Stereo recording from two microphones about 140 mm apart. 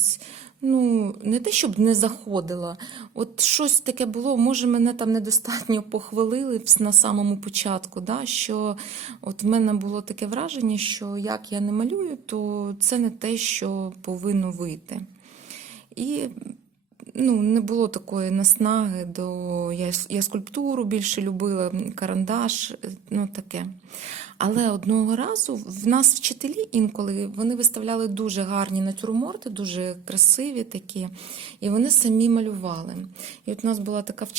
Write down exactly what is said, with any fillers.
ну, не те, щоб не заходила. От щось таке було, може, мене там недостатньо похвалили на самому початку, да, що от в мене було таке враження, що як я не малюю, то це не те, що повинно вийти. І ну, не було такої наснаги до... Я, я скульптуру більше любила, карандаш, ну таке. Але одного разу в нас вчителі інколи, вони виставляли дуже гарні натюрморти, дуже красиві такі, і вони самі малювали. І от у нас була така вчителька,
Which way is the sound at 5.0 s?
25° right (ahead or behind).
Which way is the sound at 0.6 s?
50° right (ahead or behind).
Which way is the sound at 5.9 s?
50° right (ahead or behind).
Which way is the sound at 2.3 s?
25° right (ahead or behind).